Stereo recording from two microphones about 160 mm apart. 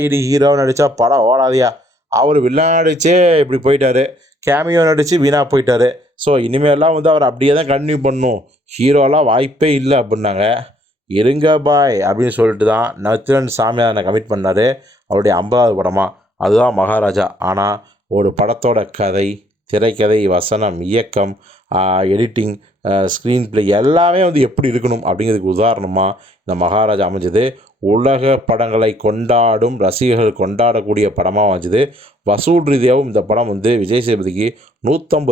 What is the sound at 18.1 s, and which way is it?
Speech, 35° right (ahead or behind).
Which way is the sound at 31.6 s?
30° right (ahead or behind).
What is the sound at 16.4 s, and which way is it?
Speech, 5° left (ahead or behind).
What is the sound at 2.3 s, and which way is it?
Speech, 40° right (ahead or behind).